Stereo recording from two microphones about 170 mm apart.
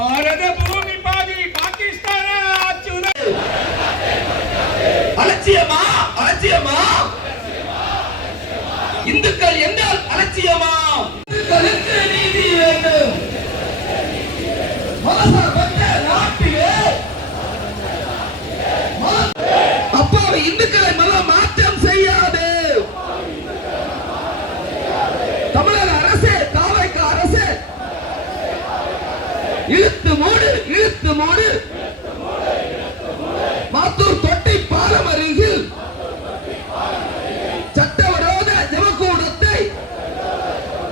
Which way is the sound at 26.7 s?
35° right (ahead or behind).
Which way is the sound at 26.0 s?
35° right (ahead or behind).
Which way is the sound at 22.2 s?
70° right (ahead or behind).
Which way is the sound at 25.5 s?
35° right (ahead or behind).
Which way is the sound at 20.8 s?
35° right (ahead or behind).